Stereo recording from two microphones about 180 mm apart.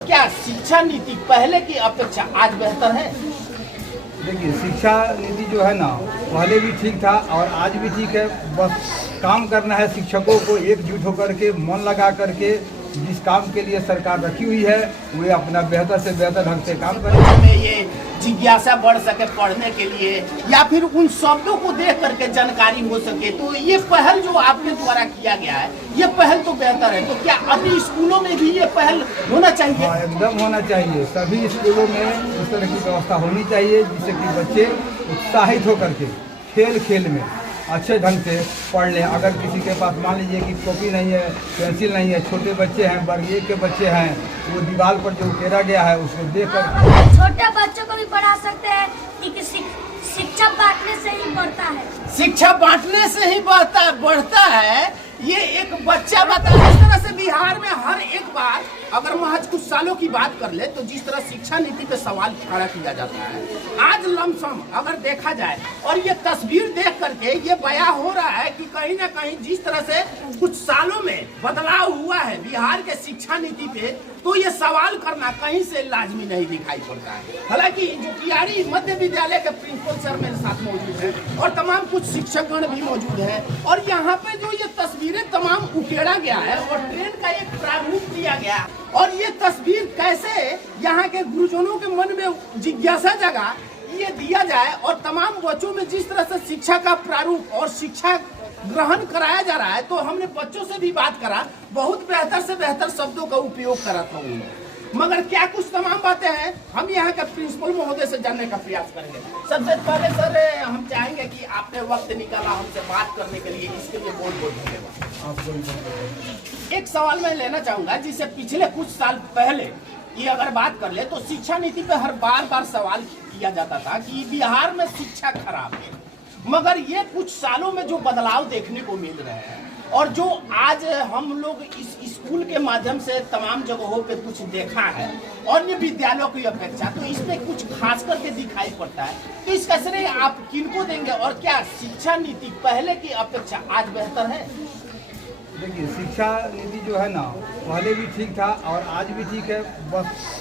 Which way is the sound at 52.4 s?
25° right (ahead or behind).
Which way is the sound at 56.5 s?
Centre (ahead or behind).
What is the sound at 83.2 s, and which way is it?
Speech, 40° right (ahead or behind).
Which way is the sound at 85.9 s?
25° right (ahead or behind).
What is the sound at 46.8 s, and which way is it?
Speech, centre (ahead or behind).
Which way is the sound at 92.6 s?
15° right (ahead or behind).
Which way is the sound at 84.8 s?
25° right (ahead or behind).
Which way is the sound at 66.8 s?
20° right (ahead or behind).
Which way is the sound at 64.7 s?
15° right (ahead or behind).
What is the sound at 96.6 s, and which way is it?
A woman's voice, 15° right (ahead or behind).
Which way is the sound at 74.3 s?
15° right (ahead or behind).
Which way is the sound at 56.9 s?
15° right (ahead or behind).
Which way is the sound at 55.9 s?
25° right (ahead or behind).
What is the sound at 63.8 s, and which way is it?
Speech, 20° right (ahead or behind).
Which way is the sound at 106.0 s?
15° right (ahead or behind).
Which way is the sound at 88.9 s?
15° right (ahead or behind).